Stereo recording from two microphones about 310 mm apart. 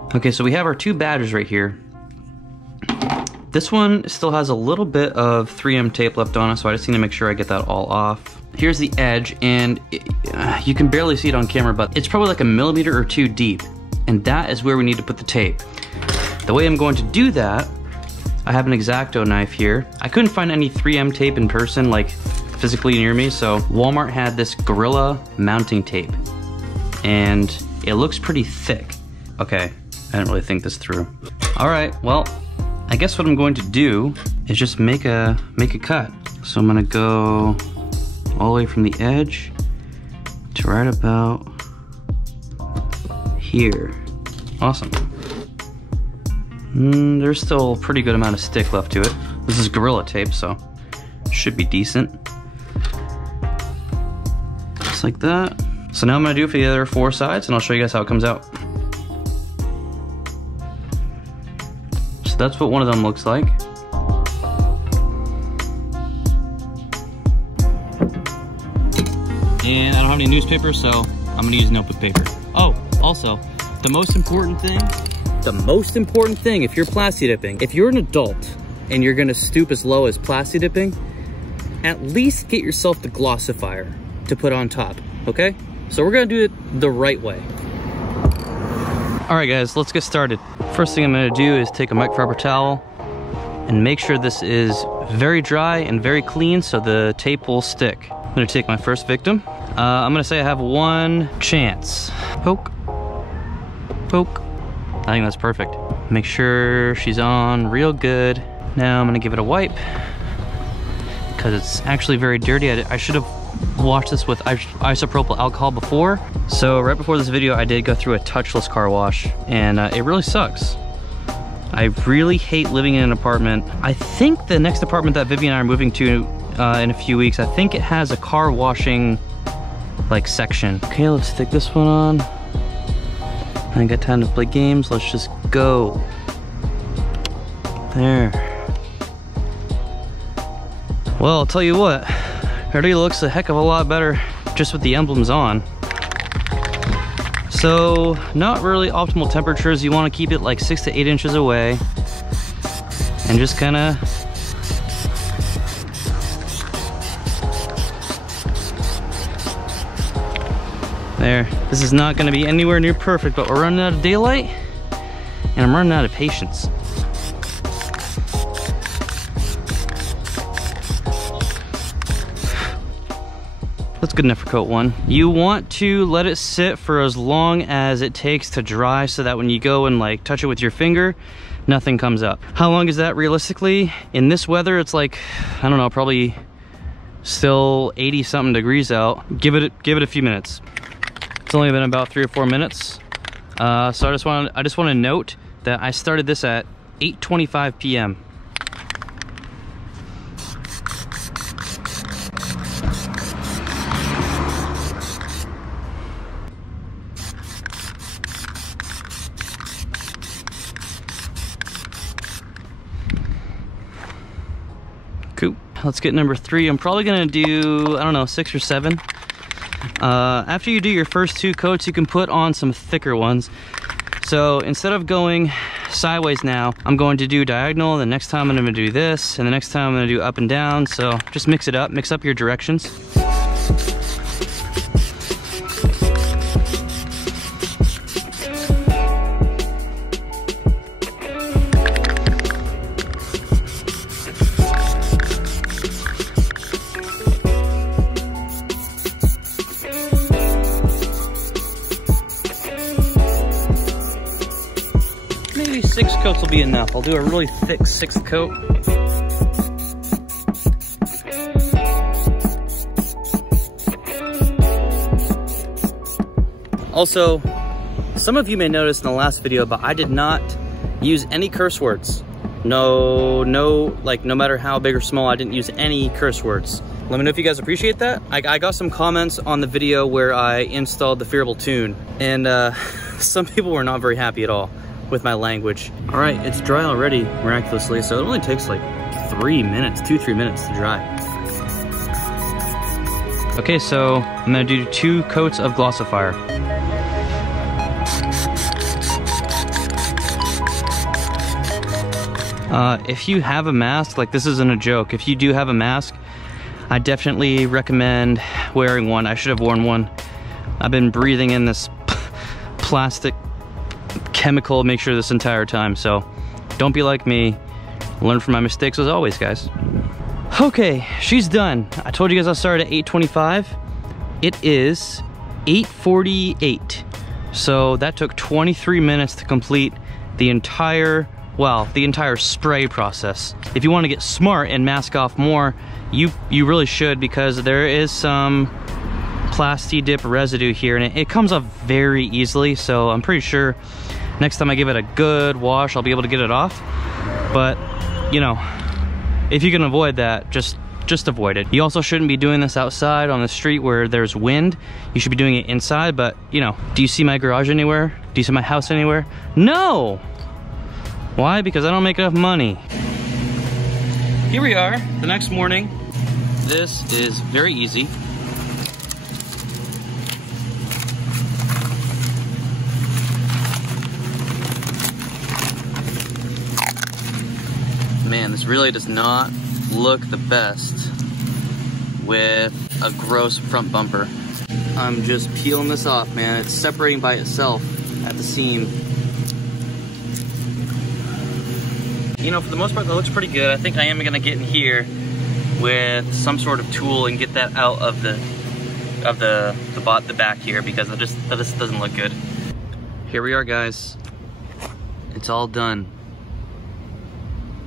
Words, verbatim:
Okay, so we have our two batteries right here. This one still has a little bit of three M tape left on it, so I just need to make sure I get that all off. Here's the edge, and it, uh, you can barely see it on camera, but it's probably like a millimeter or two deep, and that is where we need to put the tape. The way I'm going to do that, I have an X-Acto knife here. I couldn't find any three M tape in person, like physically near me, so Walmart had this Gorilla mounting tape, and it looks pretty thick. Okay, I didn't really think this through. All right, well, I guess what I'm going to do is just make a make a cut. So I'm gonna go all the way from the edge to right about here. Awesome. Mm, there's still a pretty good amount of stick left to it. This is Gorilla tape, so should be decent. Just like that. So now I'm gonna do it for the other four sides, and I'll show you guys how it comes out. So that's what one of them looks like. And I don't have any newspaper, so I'm gonna use notebook paper. Oh, also, the most important thing, the most important thing if you're plasti dipping, if you're an adult and you're gonna stoop as low as plasti dipping, at least get yourself the glossifier to put on top, okay? So we're gonna do it the right way. All right guys, let's get started. First thing I'm gonna do is take a microfiber towel and make sure this is very dry and very clean so the tape will stick. I'm gonna take my first victim. Uh, I'm gonna say I have one chance. Poke, poke. I think that's perfect. Make sure she's on real good. Now I'm gonna give it a wipe because it's actually very dirty. I, I should have washed this with isopropyl alcohol before. So right before this video, I did go through a touchless car wash, and uh, it really sucks. I really hate living in an apartment. I think the next apartment that Vivian and I are moving to uh, in a few weeks, I think it has a car washing like section. Okay, let's stick this one on. I ain't got time to play games. Let's just go. There. Well, I'll tell you what, it already looks a heck of a lot better just with the emblems on. So, not really optimal temperatures. You want to keep it like six to eight inches away. And just kind of there. This is not going to be anywhere near perfect, but we're running out of daylight, and I'm running out of patience. That's good enough for coat one. You want to let it sit for as long as it takes to dry so that when you go and like touch it with your finger, nothing comes up. How long is that realistically? In this weather, it's like, I don't know, probably still eighty something degrees out. Give it, give it a few minutes. It's only been about three or four minutes. Uh, so I just want I just want to note that I started this at eight twenty-five p m Cool. Let's get number three. I'm probably gonna do, I don't know, six or seven. Uh, after you do your first two coats, you can put on some thicker ones. So instead of going sideways now, I'm going to do diagonal. The next time I'm gonna do this, and the next time I'm gonna do up and down. So just mix it up, mix up your directions. Six coats will be enough. I'll do a really thick sixth coat. Also, some of you may notice in the last video, but I did not use any curse words. No, no, like no matter how big or small, I didn't use any curse words. Let me know if you guys appreciate that. I, I got some comments on the video where I installed the Fearable Tune, and uh, some people were not very happy at all with my language. All right, it's dry already, miraculously, so it only takes like three minutes, two, three minutes to dry. Okay, so I'm gonna do two coats of Glossifier. Uh, if you have a mask, like this isn't a joke, if you do have a mask, I definitely recommend wearing one. I should have worn one. I've been breathing in this plastic chemical mixture this entire time, so don't be like me. Learn from my mistakes as always, guys. Okay, she's done. I told you guys I started at eight twenty-five. It is eight forty-eight. So that took twenty-three minutes to complete the entire, well, the entire spray process. If you want to get smart and mask off more, you you really should, because there is some Plasti-Dip residue here, and it, it comes off very easily, so I'm pretty sure next time I give it a good wash, I'll be able to get it off. But, you know, if you can avoid that, just just avoid it. You also shouldn't be doing this outside on the street where there's wind. You should be doing it inside, but, you know, do you see my garage anywhere? Do you see my house anywhere? No! Why? Because I don't make enough money. Here we are, the next morning. This is very easy. Man, this really does not look the best with a gross front bumper. I'm just peeling this off, man. It's separating by itself at the seam. You know, for the most part, that looks pretty good. I think I am gonna get in here with some sort of tool and get that out of the of the the bot the back here, because that just that just doesn't look good. Here we are, guys. It's all done.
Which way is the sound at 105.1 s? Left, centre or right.
Centre.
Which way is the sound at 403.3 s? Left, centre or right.
Centre.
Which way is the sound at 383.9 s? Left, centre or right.
Centre.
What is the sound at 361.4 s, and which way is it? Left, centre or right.
Speech, centre.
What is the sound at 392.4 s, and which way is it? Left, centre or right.
Speech, centre.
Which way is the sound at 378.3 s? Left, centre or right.
Centre.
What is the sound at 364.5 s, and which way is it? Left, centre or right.
Speech, centre.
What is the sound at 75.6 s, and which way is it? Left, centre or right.
Speech, centre.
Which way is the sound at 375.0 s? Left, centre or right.
Centre.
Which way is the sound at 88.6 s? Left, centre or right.
Centre.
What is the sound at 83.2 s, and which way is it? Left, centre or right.
Speech, centre.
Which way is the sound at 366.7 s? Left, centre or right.
Centre.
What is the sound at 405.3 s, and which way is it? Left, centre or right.
Speech, centre.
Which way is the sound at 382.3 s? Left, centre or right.
Centre.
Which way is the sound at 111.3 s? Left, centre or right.
Centre.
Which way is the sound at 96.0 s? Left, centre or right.
Centre.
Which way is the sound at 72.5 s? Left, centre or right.
Left.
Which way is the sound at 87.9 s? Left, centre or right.
Centre.